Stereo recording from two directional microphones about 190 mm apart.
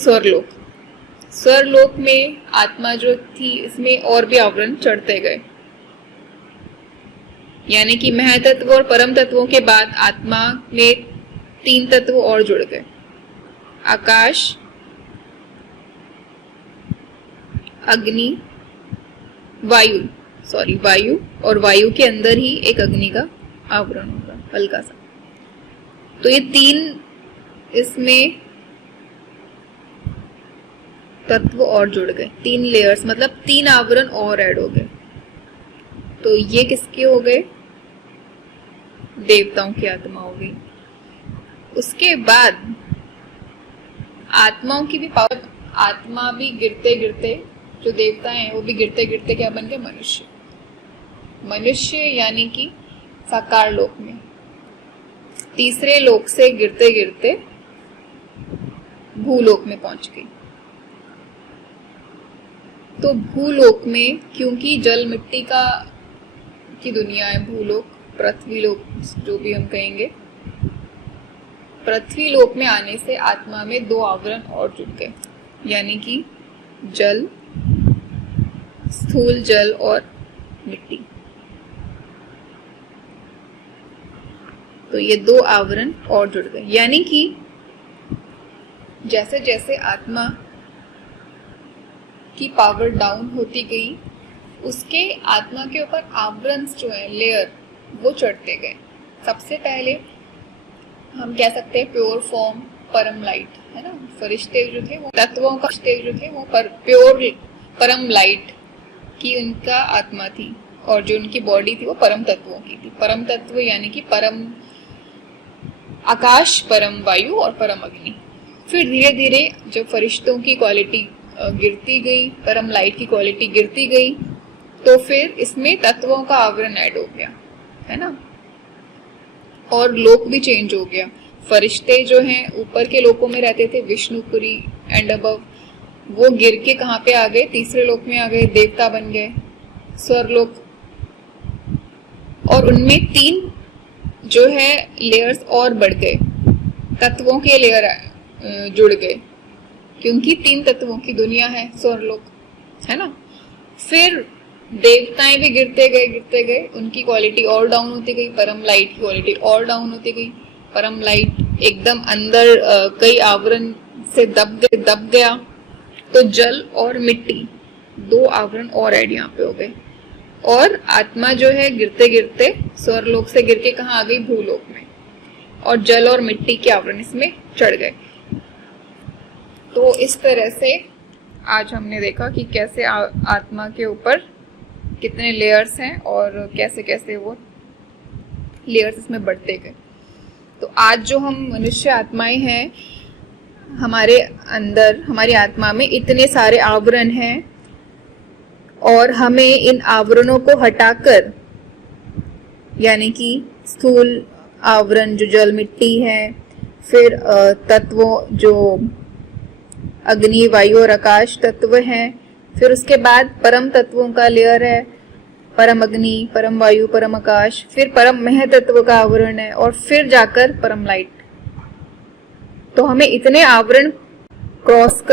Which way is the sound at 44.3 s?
35° right (ahead or behind).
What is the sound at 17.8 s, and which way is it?
A man's voice, 35° right (ahead or behind).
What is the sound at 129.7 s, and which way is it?
A man's voice, 35° right (ahead or behind).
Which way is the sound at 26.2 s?
35° right (ahead or behind).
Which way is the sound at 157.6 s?
30° right (ahead or behind).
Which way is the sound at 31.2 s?
35° right (ahead or behind).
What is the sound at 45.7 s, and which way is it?
A woman's voice, 30° right (ahead or behind).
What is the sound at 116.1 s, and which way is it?
A woman's voice, 25° right (ahead or behind).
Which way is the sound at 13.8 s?
35° right (ahead or behind).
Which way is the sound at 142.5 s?
35° right (ahead or behind).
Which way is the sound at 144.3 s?
35° right (ahead or behind).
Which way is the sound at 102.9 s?
35° right (ahead or behind).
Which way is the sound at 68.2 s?
35° right (ahead or behind).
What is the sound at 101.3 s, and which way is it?
A woman's voice, 35° right (ahead or behind).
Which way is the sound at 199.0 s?
15° right (ahead or behind).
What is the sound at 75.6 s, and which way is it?
A woman's voice, 30° right (ahead or behind).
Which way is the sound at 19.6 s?
35° right (ahead or behind).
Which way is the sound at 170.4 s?
35° right (ahead or behind).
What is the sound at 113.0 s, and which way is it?
A woman's voice, 30° right (ahead or behind).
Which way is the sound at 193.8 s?
10° right (ahead or behind).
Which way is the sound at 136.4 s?
30° right (ahead or behind).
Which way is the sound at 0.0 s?
30° right (ahead or behind).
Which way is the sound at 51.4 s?
30° right (ahead or behind).